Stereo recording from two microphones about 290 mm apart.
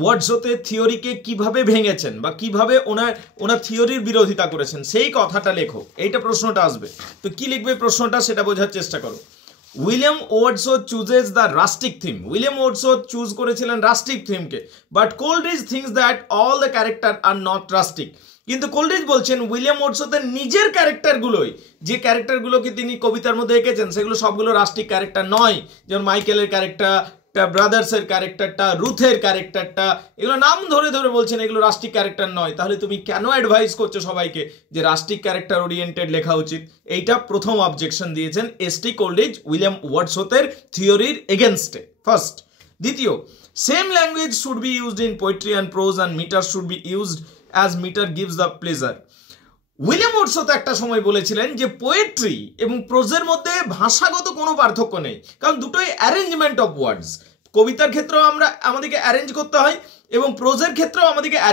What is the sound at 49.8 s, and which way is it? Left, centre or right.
Speech, centre.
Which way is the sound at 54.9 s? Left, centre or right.
Left.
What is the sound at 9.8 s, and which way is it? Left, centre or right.
Speech, centre.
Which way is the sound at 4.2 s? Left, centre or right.
Left.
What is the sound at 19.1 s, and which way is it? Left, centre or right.
A man's voice, left.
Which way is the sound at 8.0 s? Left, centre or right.
Left.